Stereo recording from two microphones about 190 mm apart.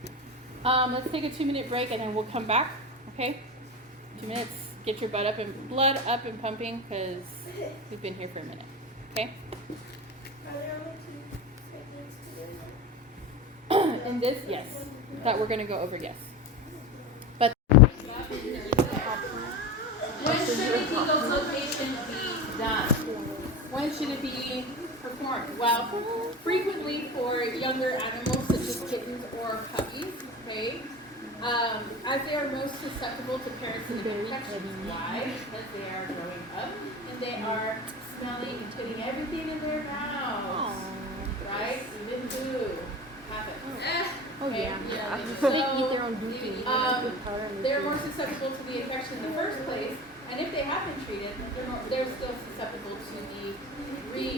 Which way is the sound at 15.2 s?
35° right (ahead or behind).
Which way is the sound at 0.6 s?
30° right (ahead or behind).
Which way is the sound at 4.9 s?
35° right (ahead or behind).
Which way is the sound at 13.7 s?
30° right (ahead or behind).